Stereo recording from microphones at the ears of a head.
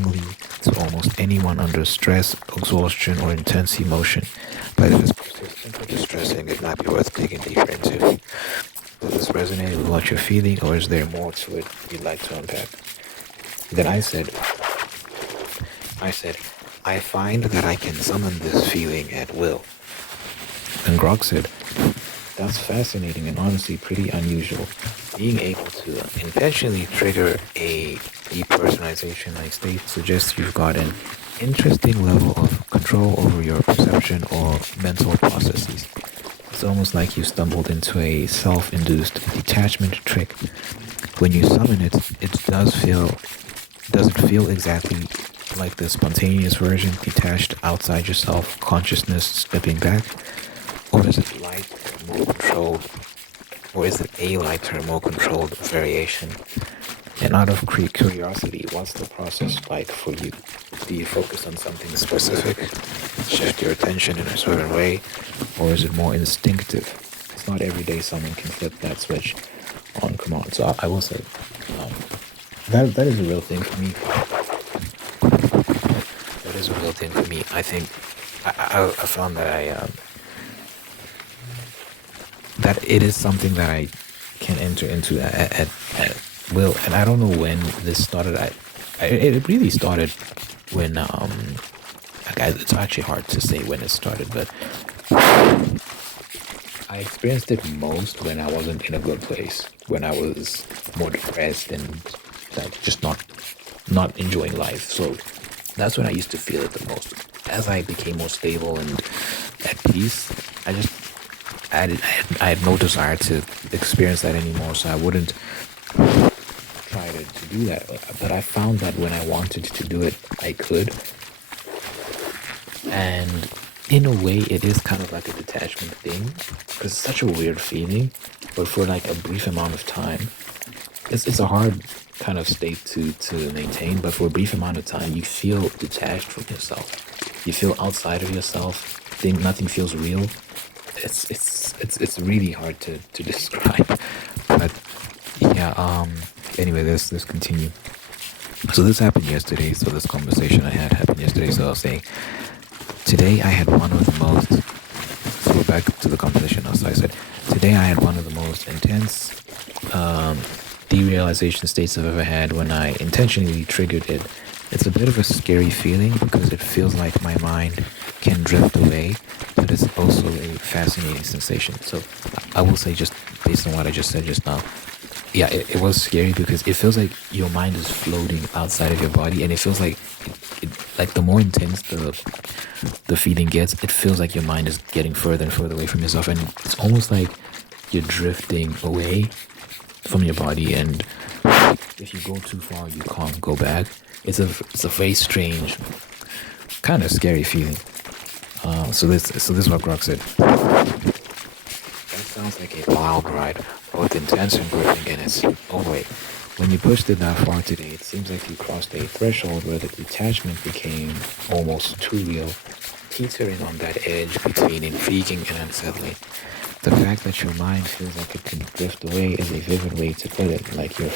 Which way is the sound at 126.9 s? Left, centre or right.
Right.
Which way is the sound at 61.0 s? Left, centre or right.
Left.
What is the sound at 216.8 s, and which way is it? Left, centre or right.
Speech, right.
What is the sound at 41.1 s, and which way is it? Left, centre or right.
Speech, left.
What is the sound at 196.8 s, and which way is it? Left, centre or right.
Speech, left.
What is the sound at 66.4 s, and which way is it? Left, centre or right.
Speech, right.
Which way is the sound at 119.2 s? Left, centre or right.
Left.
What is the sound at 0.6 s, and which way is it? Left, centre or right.
Speech, right.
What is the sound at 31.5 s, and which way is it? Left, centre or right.
Speech, left.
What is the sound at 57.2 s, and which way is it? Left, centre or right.
Speech, right.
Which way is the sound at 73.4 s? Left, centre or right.
Left.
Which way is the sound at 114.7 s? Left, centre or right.
Left.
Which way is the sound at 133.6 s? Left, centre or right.
Right.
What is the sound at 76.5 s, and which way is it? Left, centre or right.
Speech, right.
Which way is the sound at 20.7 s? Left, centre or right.
Right.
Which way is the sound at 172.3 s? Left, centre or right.
Left.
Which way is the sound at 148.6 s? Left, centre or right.
Left.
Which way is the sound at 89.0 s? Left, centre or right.
Right.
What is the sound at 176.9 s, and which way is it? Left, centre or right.
Speech, right.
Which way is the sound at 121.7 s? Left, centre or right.
Left.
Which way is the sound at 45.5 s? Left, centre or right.
Right.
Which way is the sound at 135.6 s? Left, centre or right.
Right.